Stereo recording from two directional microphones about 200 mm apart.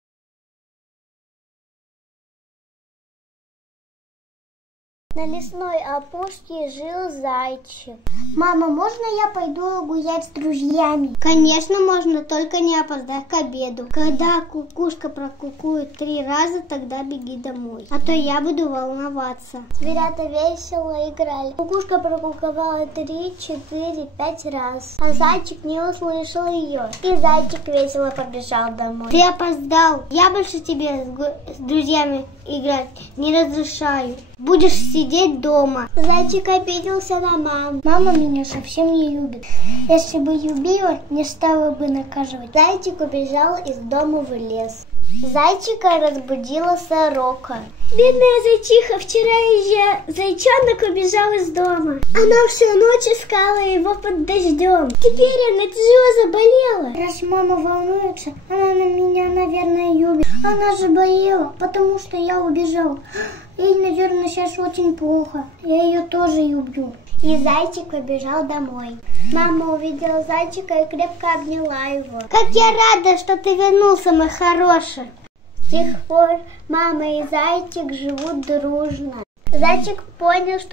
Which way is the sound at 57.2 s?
50° right (ahead or behind).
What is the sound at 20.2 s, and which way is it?
A child's voice, 20° right (ahead or behind).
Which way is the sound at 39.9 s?
45° right (ahead or behind).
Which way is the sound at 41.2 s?
40° right (ahead or behind).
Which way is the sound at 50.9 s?
15° left (ahead or behind).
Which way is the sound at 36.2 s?
30° right (ahead or behind).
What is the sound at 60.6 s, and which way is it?
Child singing, 60° right (ahead or behind).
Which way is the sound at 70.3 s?
35° right (ahead or behind).